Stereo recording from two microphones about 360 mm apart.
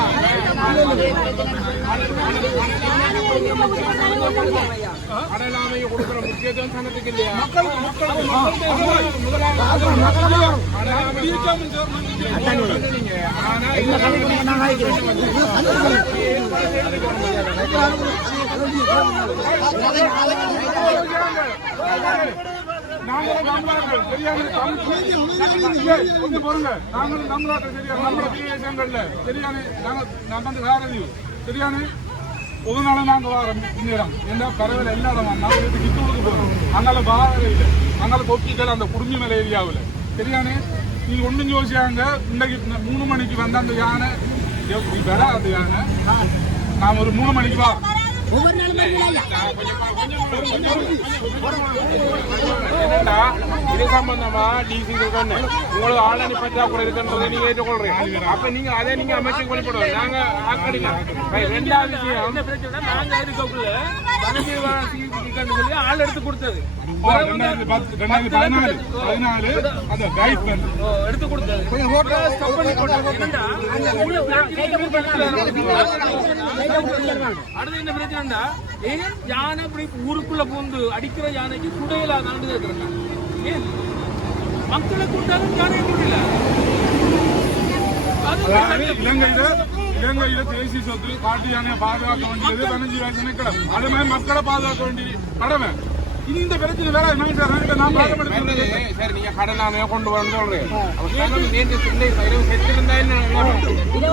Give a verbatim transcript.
அடலாமையை கொடுக்கிற முக்கியத்துவம் சனத்துக்கு இல்லையா? நாங்களும் நம்மளாக்கள் சரியான கொஞ்சம் பொருங்க. நாங்களும் நம்மளாக்கள் சரியான நம்மள விஷயங்கள்ல சரியான நாங்கள் நம்ம வந்து வேற சரியான ஒரு நாளும் நாங்கள் வரோம். இந்நேரம் என்ன பரவாயில்ல எல்லா இடம் நாங்கள் வீட்டு கிட்டூருக்கு போகிறோம். அங்கால வாகவே இல்லை, அங்கால கொக்கிகள் அந்த குடும்பி மலை ஏரியாவில் சரியானே. நீங்கள் ஒன்றும் யோசிச்சாங்க இன்னைக்கு மூணு மணிக்கு வந்த அந்த யானை வர அந்த யானை நான் ஒரு மூணு மணிக்கு வா இது சம்பந்தமா டிசி உங்களுக்கு ஆன்லைன் பற்றாக்குறை இருக்குன்றதை நீங்க ஏற்றுக்கொள்றீங்க. அப்ப நீங்க அதை நீங்க அமைச்சர் வெளிப்படுவோம். நாங்க ஆக்கடிங்க ரெண்டாவது விஷயம் நாங்க இருக்கக்குள்ள சொல்லி ஆள் எடுத்து கொடுத்தது எடுத்து கொடுத்தது அடுத்து என்ன பிரச்சனைடா ஏன் யானை இப்படி ஊருக்குள்ள பூந்து அடிக்கிற யானைக்கு குடையில தாண்டு கேட்கறாங்க. ஏன் மக்களை கூட்டாலும் யானை முடியல? இலங்கையில இலங்கையில தேசிய சொத்து காட்டு யானையை பாதுகாக்க வேண்டியது பதினஞ்சு வயசு கிடக்கு. அது மாதிரி மக்களை பாதுகாக்க வேண்டிய கடமை. இந்த பிரச்சனை வேற நான் சரி நீங்க கடனாமையா கொண்டு வந்து சொல்றேன். நேற்று செட்டிருந்தா என்ன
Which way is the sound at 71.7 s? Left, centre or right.
Left.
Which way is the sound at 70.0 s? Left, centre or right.
Left.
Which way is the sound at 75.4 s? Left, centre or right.
Left.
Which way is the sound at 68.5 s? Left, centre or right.
Centre.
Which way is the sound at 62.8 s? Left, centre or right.
Centre.